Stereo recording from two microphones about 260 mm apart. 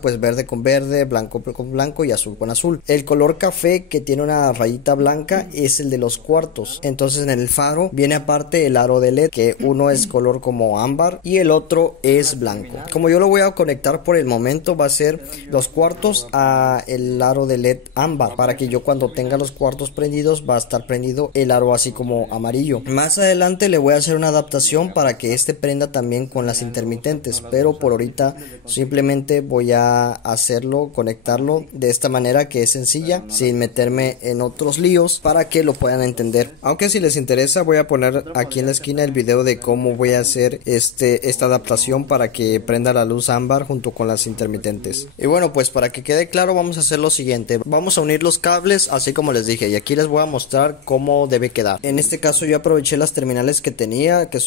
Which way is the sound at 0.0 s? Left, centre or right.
Left.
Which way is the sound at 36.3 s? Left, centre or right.
Left.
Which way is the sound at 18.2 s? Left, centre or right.
Left.